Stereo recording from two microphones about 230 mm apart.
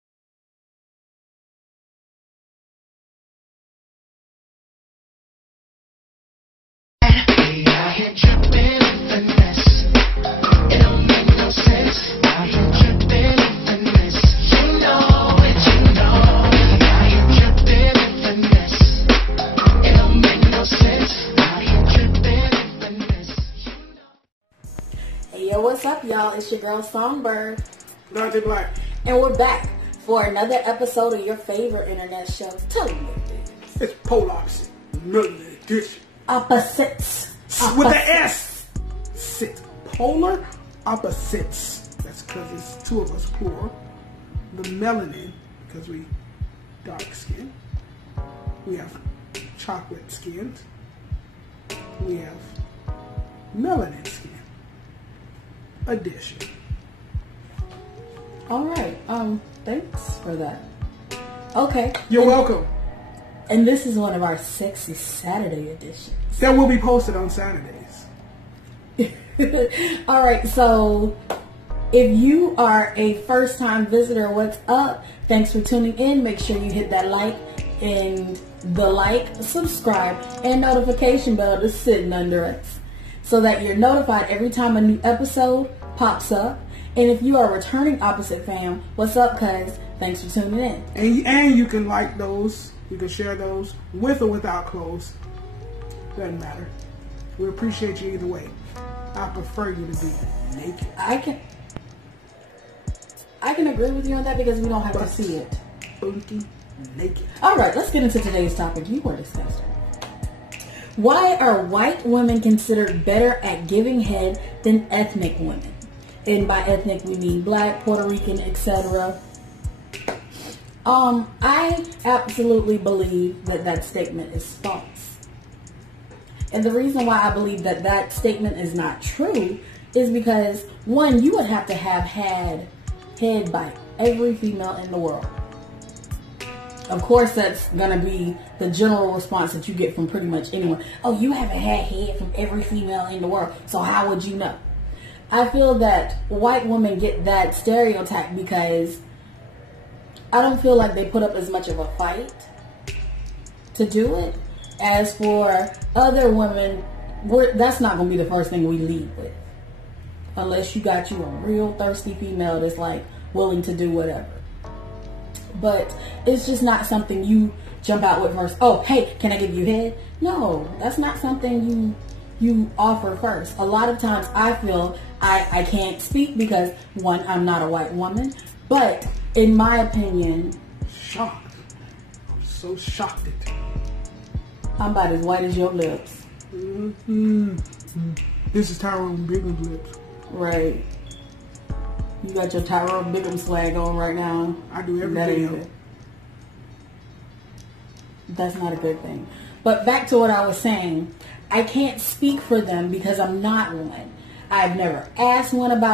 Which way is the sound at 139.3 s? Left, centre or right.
Right.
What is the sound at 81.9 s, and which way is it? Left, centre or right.
A woman's voice, right.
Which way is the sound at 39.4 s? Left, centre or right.
Centre.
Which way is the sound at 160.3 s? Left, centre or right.
Right.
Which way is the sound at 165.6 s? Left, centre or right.
Right.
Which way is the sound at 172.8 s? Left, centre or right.
Right.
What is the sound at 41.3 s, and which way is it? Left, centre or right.
A man's voice, centre.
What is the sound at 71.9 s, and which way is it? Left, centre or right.
A woman's voice, right.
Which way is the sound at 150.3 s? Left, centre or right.
Right.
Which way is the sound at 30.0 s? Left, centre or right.
Right.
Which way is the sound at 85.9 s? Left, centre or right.
Right.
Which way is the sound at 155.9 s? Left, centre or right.
Right.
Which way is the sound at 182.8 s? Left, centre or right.
Centre.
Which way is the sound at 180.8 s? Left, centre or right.
Centre.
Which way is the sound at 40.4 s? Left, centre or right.
Centre.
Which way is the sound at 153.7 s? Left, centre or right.
Centre.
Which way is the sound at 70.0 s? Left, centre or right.
Right.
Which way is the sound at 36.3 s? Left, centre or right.
Centre.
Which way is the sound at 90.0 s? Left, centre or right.
Right.